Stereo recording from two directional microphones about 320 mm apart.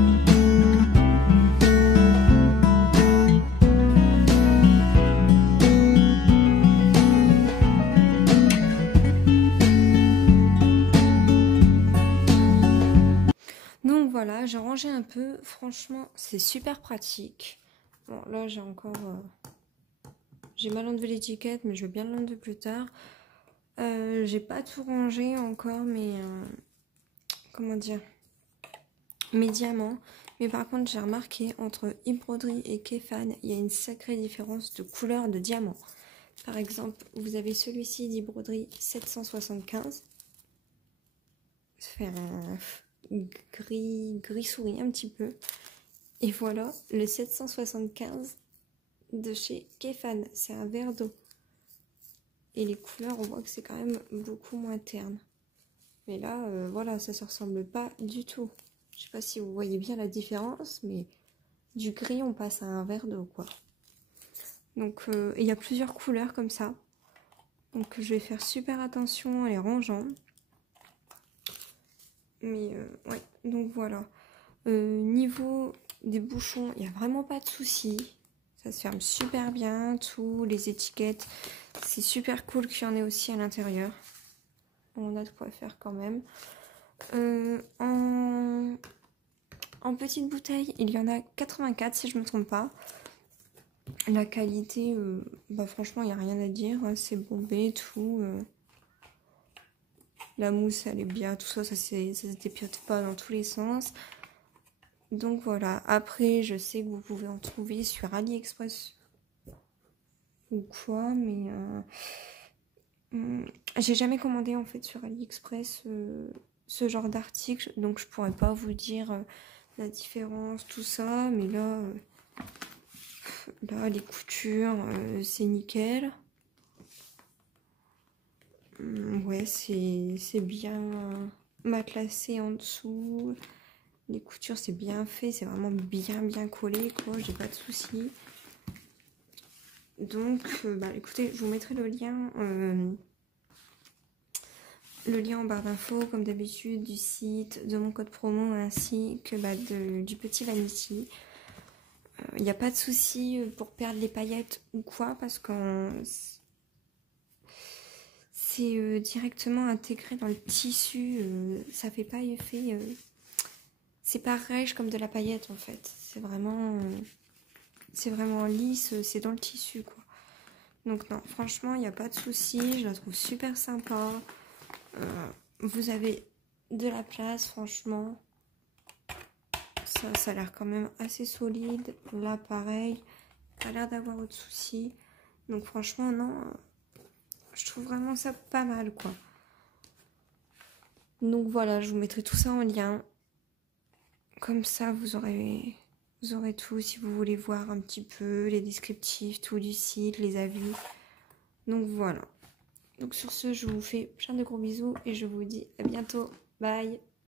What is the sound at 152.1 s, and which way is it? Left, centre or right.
Speech, right.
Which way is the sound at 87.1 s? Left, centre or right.
Right.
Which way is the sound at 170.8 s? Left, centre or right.
Right.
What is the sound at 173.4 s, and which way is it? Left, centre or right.
Speech, right.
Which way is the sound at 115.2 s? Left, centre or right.
Centre.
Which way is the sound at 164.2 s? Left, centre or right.
Right.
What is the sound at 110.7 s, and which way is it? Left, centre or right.
A woman's voice, right.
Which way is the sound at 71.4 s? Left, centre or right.
Right.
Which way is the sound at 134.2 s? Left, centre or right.
Right.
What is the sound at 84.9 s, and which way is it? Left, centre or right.
Speech, right.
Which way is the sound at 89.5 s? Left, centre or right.
Centre.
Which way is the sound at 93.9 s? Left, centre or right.
Right.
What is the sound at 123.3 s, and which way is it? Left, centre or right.
Speech, right.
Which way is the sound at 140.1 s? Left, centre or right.
Right.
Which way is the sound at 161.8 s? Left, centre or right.
Right.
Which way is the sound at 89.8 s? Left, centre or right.
Centre.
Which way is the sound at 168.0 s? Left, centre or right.
Right.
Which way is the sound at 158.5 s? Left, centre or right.
Right.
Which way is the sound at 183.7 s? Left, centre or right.
Right.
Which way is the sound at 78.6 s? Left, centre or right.
Right.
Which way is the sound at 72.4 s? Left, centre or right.
Right.